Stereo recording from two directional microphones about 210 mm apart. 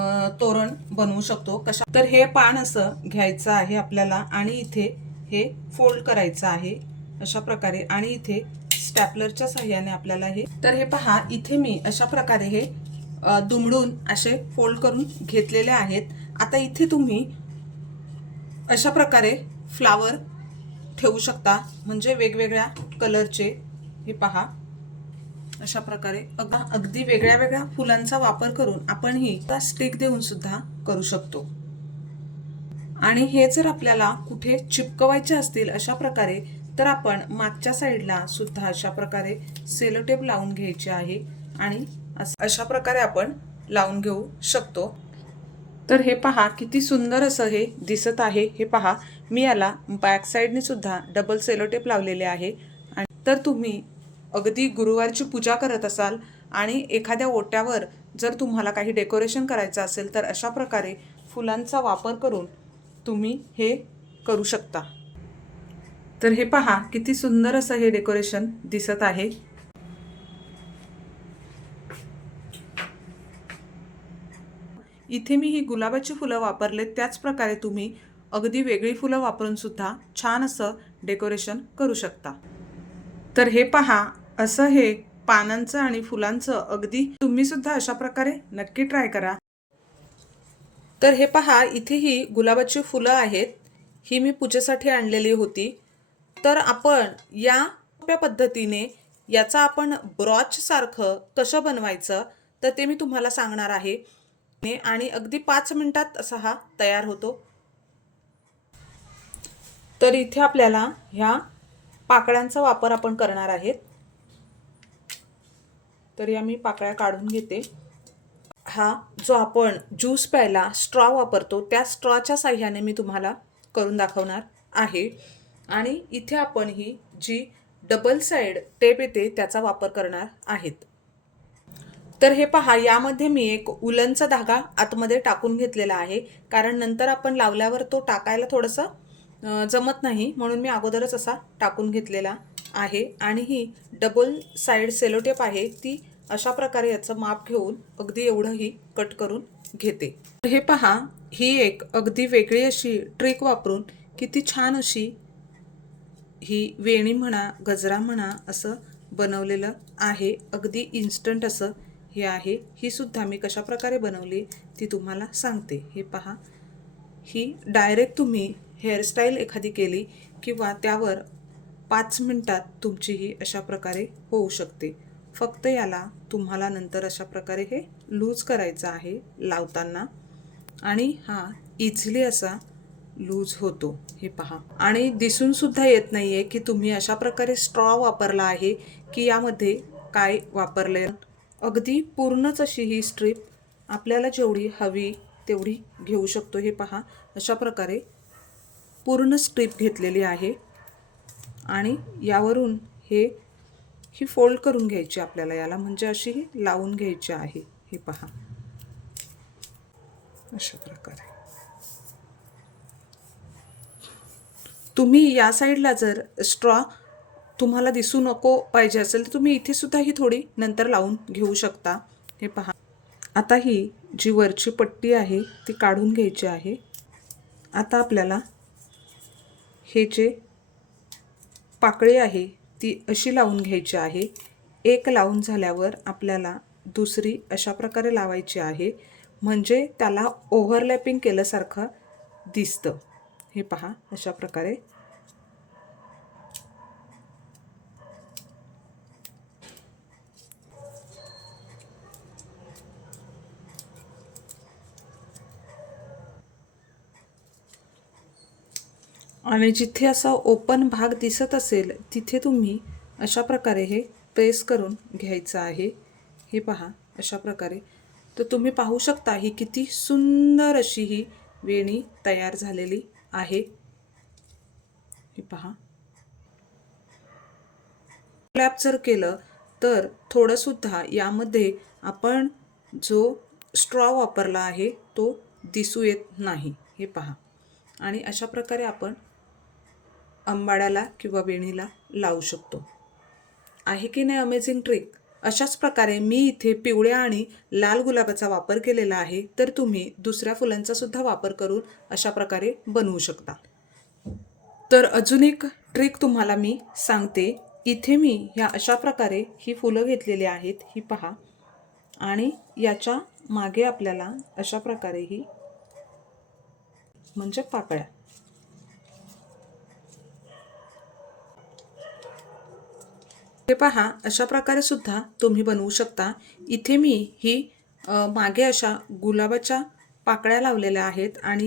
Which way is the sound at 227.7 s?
45° left (ahead or behind).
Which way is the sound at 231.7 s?
45° left (ahead or behind).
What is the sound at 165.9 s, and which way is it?
A woman's voice, 45° left (ahead or behind).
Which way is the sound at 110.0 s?
30° left (ahead or behind).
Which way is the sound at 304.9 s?
45° left (ahead or behind).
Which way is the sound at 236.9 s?
45° left (ahead or behind).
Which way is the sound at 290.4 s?
40° left (ahead or behind).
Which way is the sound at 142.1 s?
40° left (ahead or behind).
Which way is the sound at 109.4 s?
40° left (ahead or behind).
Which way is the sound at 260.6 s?
45° left (ahead or behind).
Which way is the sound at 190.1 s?
45° left (ahead or behind).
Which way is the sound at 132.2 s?
40° left (ahead or behind).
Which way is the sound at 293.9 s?
40° left (ahead or behind).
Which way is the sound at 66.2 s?
5° left (ahead or behind).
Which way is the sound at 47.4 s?
Centre (ahead or behind).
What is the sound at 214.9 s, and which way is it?
Speech, 45° left (ahead or behind).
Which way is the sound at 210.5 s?
45° left (ahead or behind).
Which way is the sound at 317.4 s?
30° left (ahead or behind).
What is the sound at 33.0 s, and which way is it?
Speech, 40° left (ahead or behind).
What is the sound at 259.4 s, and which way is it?
Speech, 45° left (ahead or behind).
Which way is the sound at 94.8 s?
40° left (ahead or behind).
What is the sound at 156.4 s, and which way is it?
A woman's voice, 45° left (ahead or behind).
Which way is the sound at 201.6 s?
45° left (ahead or behind).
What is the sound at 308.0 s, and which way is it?
A woman's voice, 45° left (ahead or behind).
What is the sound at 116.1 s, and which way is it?
Speech, 25° left (ahead or behind).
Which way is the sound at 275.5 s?
40° left (ahead or behind).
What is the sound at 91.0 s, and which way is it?
A woman's voice, 40° left (ahead or behind).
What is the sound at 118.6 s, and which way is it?
Speech, 45° left (ahead or behind).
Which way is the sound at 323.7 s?
45° left (ahead or behind).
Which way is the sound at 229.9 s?
45° left (ahead or behind).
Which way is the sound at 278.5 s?
45° left (ahead or behind).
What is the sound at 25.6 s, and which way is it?
Speech, 40° left (ahead or behind).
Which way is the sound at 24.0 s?
35° left (ahead or behind).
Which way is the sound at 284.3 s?
50° left (ahead or behind).